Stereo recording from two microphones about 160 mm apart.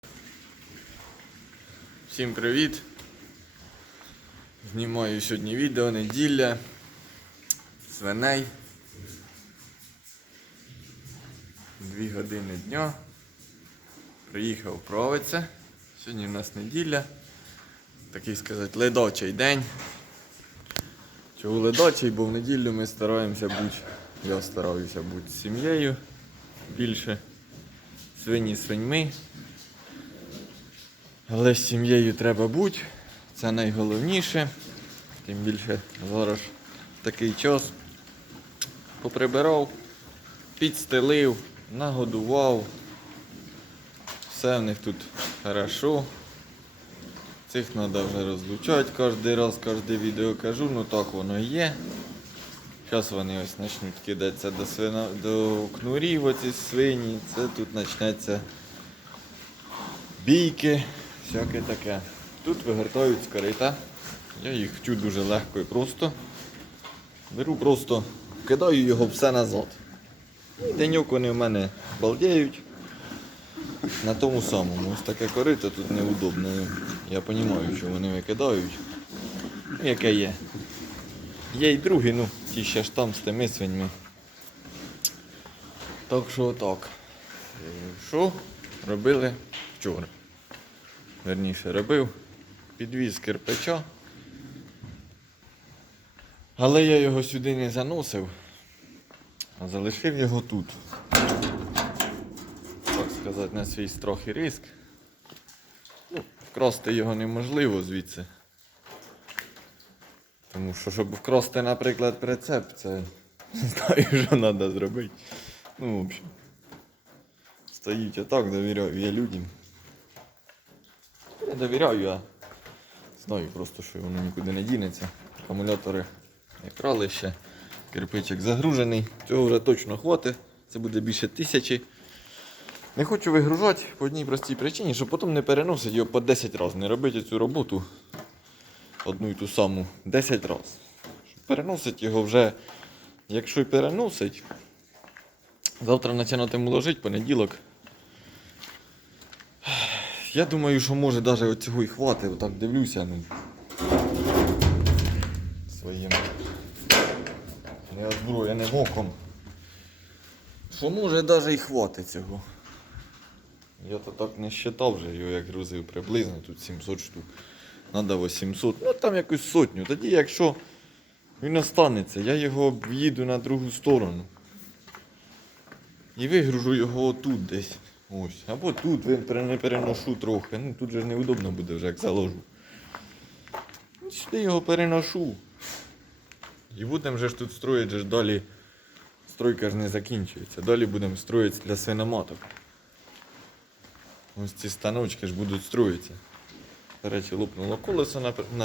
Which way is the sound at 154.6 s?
60° right (ahead or behind).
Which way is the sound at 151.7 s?
15° right (ahead or behind).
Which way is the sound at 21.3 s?
10° right (ahead or behind).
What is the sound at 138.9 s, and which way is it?
Speech, centre (ahead or behind).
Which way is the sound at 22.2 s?
20° right (ahead or behind).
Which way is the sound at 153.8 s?
45° right (ahead or behind).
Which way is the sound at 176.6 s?
5° right (ahead or behind).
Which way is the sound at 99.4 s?
10° right (ahead or behind).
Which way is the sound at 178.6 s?
20° right (ahead or behind).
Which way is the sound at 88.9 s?
5° right (ahead or behind).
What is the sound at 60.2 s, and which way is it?
Speech, 5° right (ahead or behind).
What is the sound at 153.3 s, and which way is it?
Speech, 45° right (ahead or behind).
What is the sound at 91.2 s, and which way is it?
Speech, 15° right (ahead or behind).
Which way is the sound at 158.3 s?
20° right (ahead or behind).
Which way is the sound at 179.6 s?
Centre (ahead or behind).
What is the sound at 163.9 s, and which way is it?
Speech, 15° right (ahead or behind).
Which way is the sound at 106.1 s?
5° right (ahead or behind).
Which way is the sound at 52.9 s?
5° right (ahead or behind).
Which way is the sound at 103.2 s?
5° right (ahead or behind).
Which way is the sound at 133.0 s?
15° left (ahead or behind).